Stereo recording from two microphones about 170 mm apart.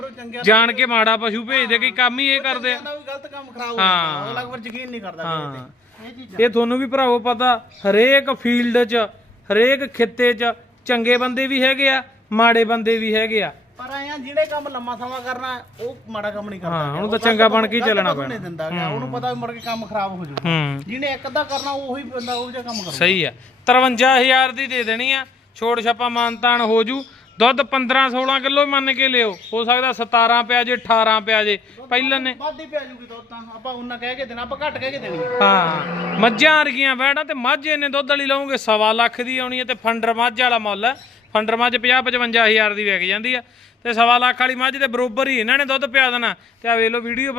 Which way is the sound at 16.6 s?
10° left (ahead or behind).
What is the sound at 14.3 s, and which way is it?
Speech, 15° right (ahead or behind).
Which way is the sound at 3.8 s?
5° left (ahead or behind).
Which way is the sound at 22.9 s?
5° left (ahead or behind).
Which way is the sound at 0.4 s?
10° left (ahead or behind).